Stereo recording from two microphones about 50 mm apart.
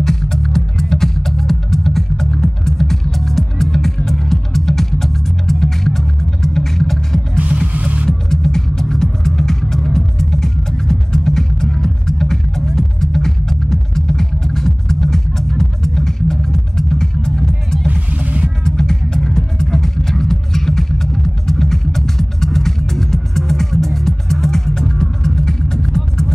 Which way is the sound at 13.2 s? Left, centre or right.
Centre.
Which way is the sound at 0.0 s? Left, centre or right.
Centre.